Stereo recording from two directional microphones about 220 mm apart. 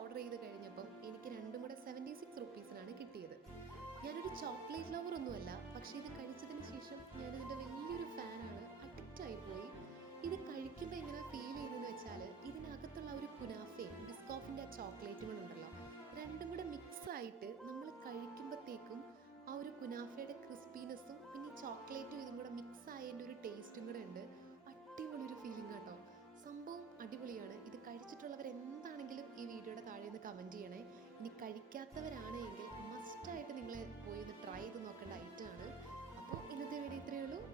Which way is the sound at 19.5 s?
40° right (ahead or behind).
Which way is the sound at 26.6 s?
40° right (ahead or behind).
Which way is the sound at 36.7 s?
40° right (ahead or behind).